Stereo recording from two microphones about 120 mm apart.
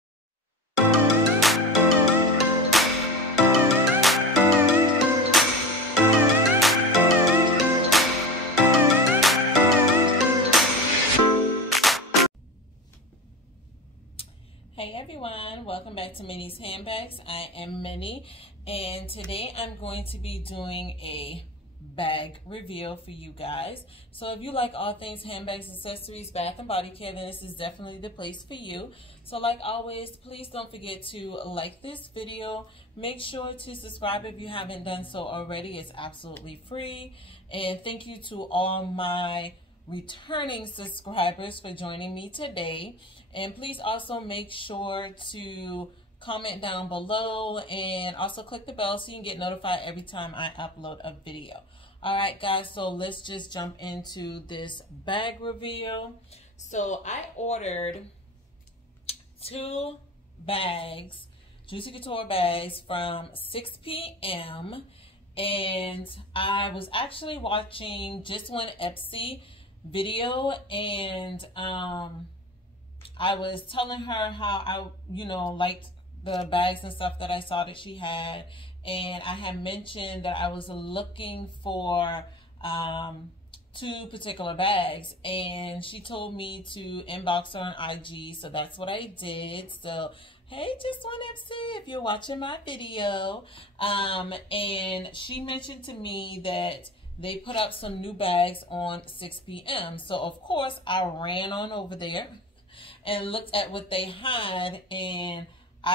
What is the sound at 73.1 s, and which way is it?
Speech, 45° left (ahead or behind).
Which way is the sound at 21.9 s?
45° left (ahead or behind).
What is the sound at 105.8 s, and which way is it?
Goose, 45° left (ahead or behind).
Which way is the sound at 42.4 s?
45° left (ahead or behind).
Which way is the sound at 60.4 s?
50° left (ahead or behind).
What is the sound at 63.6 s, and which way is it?
Speech, 50° left (ahead or behind).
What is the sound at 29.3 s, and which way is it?
Speech, 50° left (ahead or behind).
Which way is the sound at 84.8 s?
50° left (ahead or behind).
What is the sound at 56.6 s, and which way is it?
Speech, 85° left.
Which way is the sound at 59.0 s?
55° left (ahead or behind).